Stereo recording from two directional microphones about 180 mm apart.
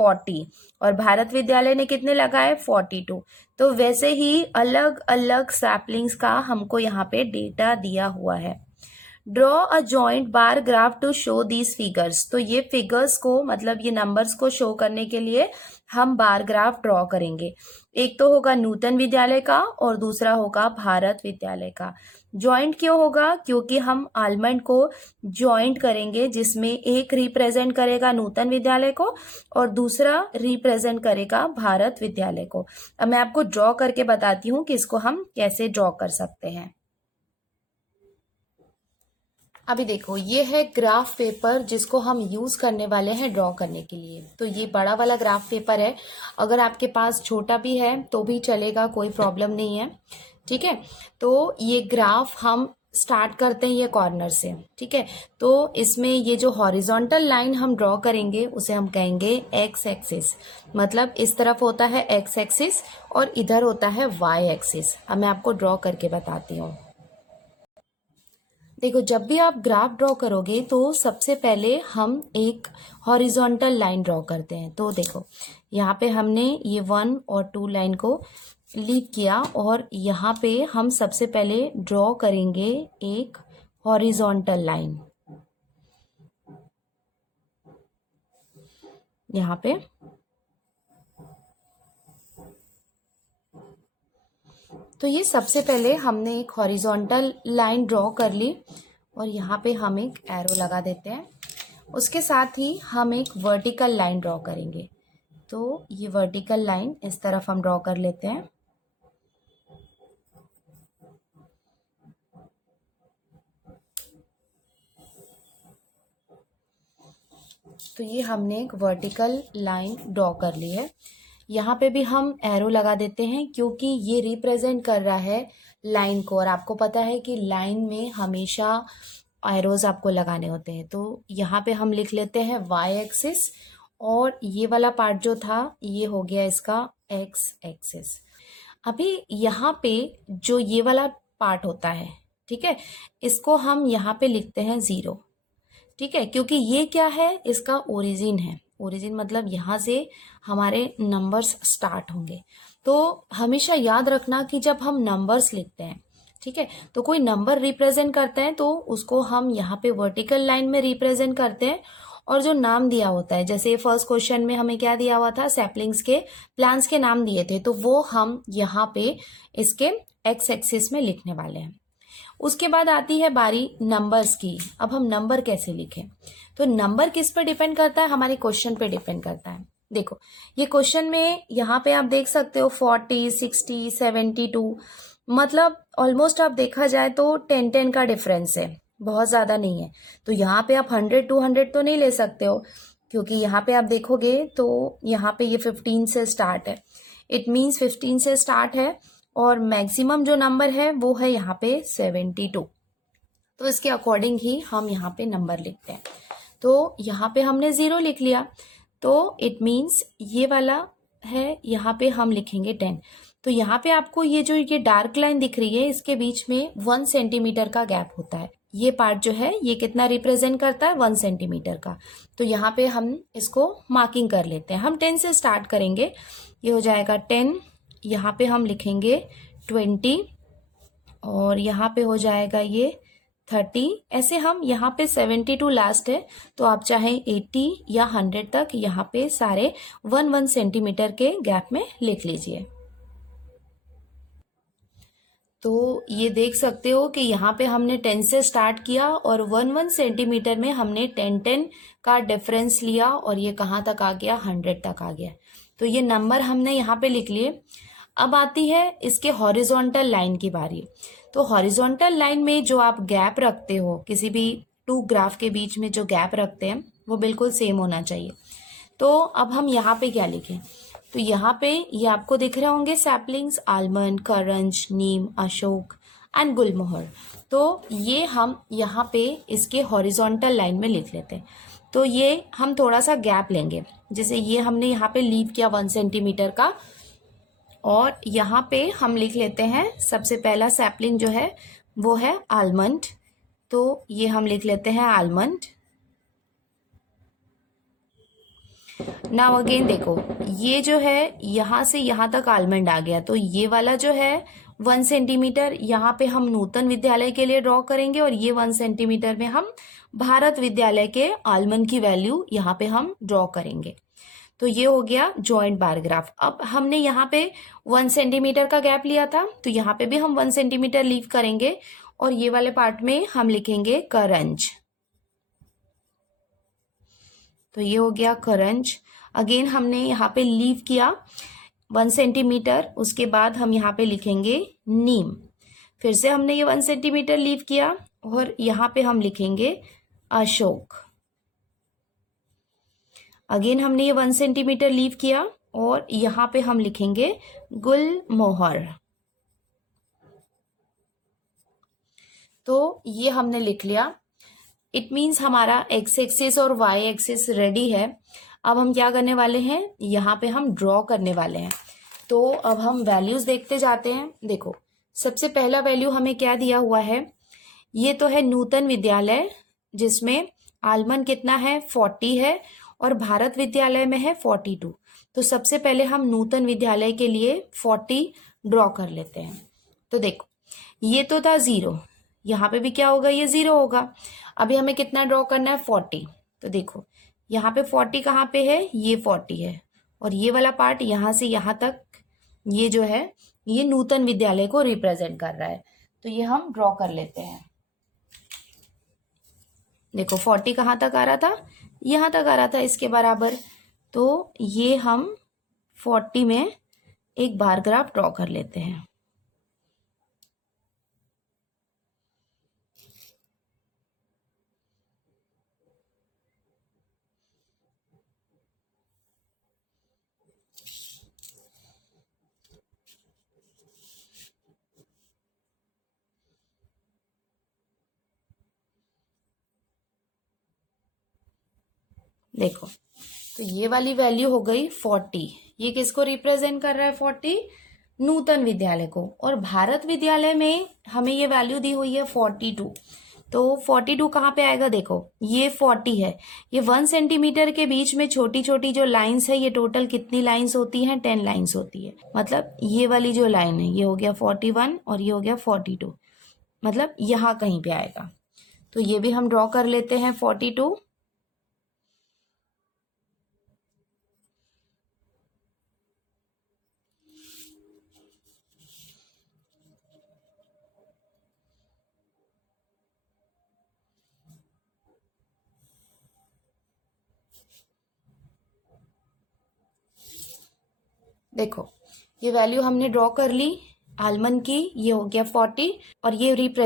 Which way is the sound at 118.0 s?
10° left (ahead or behind).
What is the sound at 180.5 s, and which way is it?
Speech, 25° left (ahead or behind).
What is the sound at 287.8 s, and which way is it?
A woman's voice, 40° left (ahead or behind).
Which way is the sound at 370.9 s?
40° left (ahead or behind).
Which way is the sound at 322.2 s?
50° left (ahead or behind).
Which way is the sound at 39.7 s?
20° left (ahead or behind).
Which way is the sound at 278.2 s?
30° left (ahead or behind).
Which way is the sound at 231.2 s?
40° left (ahead or behind).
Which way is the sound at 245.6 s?
40° left (ahead or behind).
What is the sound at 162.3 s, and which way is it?
Speech, 30° left (ahead or behind).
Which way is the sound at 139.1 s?
30° left (ahead or behind).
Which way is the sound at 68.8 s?
25° left (ahead or behind).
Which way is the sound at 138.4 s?
35° left (ahead or behind).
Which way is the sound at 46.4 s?
25° left (ahead or behind).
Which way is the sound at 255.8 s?
40° left (ahead or behind).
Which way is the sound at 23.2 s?
10° left (ahead or behind).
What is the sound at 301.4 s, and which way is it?
A woman's voice, 45° left (ahead or behind).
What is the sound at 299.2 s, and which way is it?
A woman's voice, 45° left (ahead or behind).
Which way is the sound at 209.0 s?
35° left (ahead or behind).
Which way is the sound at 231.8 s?
40° left (ahead or behind).